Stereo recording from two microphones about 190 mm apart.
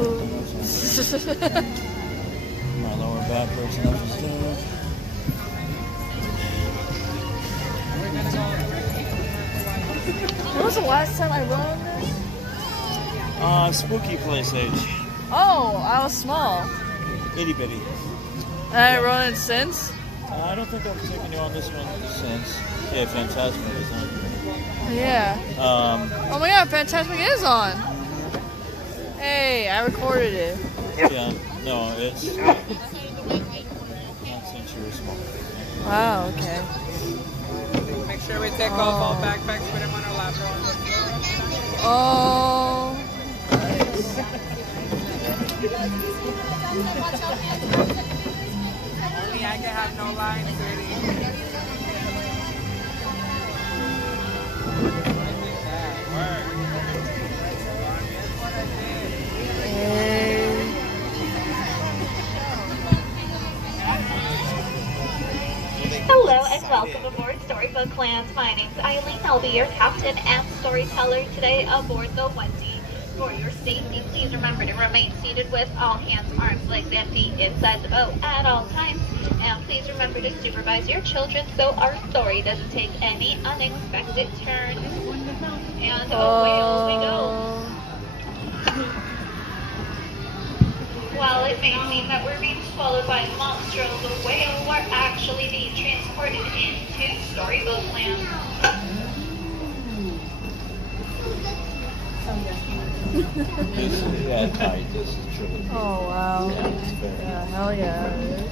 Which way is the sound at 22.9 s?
30° left (ahead or behind).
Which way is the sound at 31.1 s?
35° left (ahead or behind).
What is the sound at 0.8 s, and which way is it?
Speech, 10° left (ahead or behind).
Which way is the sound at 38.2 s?
10° left (ahead or behind).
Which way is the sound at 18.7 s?
10° left (ahead or behind).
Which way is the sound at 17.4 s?
35° left (ahead or behind).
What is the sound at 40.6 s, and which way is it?
Music, 55° right (ahead or behind).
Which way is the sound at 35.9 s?
Centre (ahead or behind).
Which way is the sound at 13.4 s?
35° left (ahead or behind).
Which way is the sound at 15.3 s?
20° left (ahead or behind).